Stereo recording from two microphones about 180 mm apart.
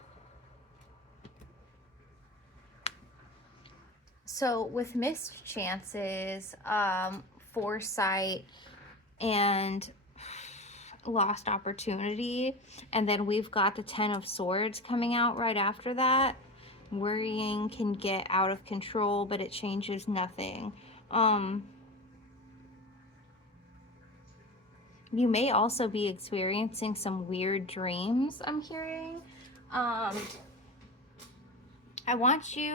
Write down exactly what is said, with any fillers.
So with missed chances, um, foresight, and lost opportunity, and then we've got the Ten of Swords coming out right after that. Worrying can get out of control, but it changes nothing. Um, you may also be experiencing some weird dreams, I'm hearing. Um, I want you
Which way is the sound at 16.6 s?
30° left (ahead or behind).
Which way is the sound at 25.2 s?
35° left (ahead or behind).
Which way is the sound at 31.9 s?
40° left (ahead or behind).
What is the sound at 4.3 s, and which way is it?
A woman's voice, 20° left (ahead or behind).